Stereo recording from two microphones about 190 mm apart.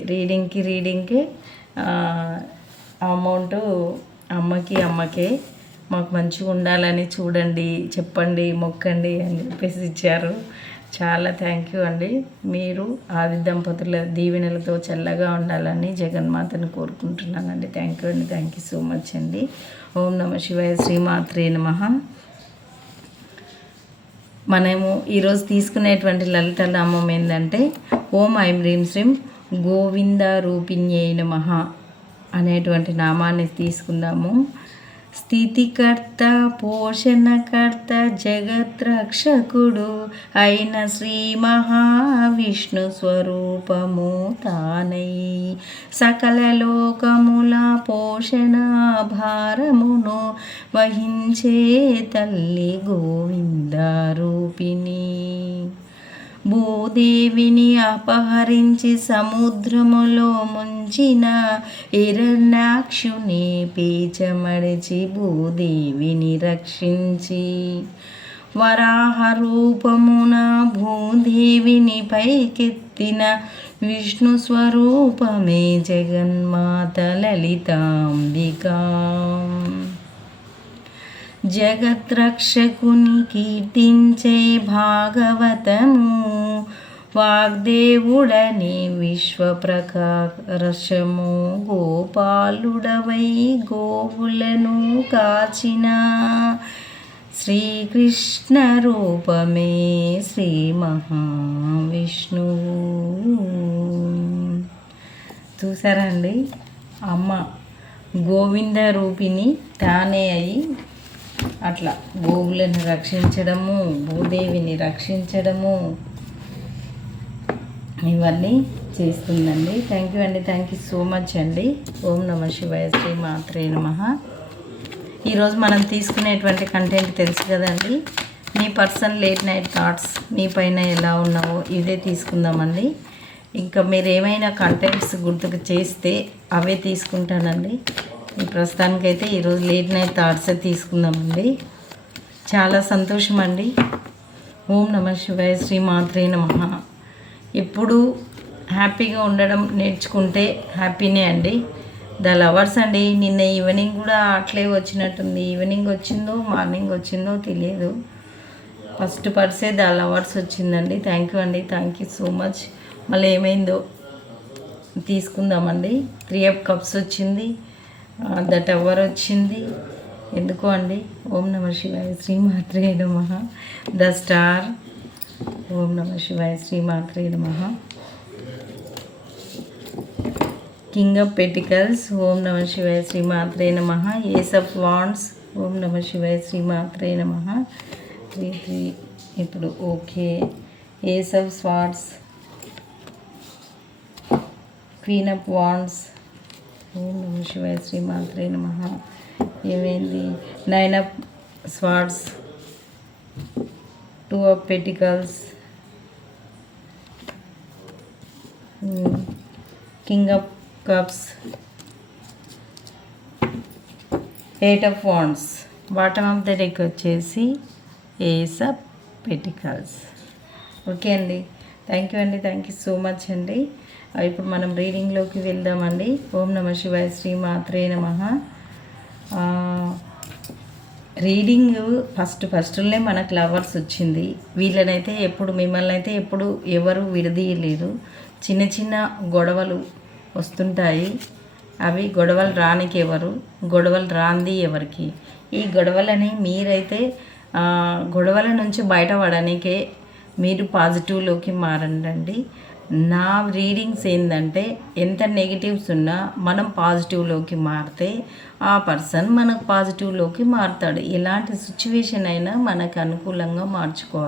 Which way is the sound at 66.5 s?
Centre (ahead or behind).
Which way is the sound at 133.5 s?
5° right (ahead or behind).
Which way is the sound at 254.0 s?
5° right (ahead or behind).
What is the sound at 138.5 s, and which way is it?
Speech, 5° right (ahead or behind).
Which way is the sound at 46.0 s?
Centre (ahead or behind).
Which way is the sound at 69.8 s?
Centre (ahead or behind).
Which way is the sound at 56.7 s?
Centre (ahead or behind).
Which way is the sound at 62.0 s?
Centre (ahead or behind).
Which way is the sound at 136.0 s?
5° right (ahead or behind).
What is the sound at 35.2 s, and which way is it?
Speech, centre (ahead or behind).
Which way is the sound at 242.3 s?
5° right (ahead or behind).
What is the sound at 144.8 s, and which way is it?
Speech, 5° right (ahead or behind).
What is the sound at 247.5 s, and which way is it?
A woman's voice, 5° right (ahead or behind).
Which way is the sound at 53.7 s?
Centre (ahead or behind).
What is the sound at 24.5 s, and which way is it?
Speech, centre (ahead or behind).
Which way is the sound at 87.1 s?
Centre (ahead or behind).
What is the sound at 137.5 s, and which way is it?
Speech, 5° left (ahead or behind).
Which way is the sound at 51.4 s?
Centre (ahead or behind).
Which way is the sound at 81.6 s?
Centre (ahead or behind).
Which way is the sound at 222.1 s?
5° right (ahead or behind).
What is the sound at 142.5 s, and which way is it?
Speech, 5° right (ahead or behind).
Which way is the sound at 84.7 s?
5° right (ahead or behind).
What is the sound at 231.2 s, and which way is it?
Speech, 5° right (ahead or behind).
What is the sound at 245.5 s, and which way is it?
A woman's voice, 25° left (ahead or behind).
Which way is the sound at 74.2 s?
Centre (ahead or behind).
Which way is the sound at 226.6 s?
5° right (ahead or behind).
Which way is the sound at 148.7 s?
5° right (ahead or behind).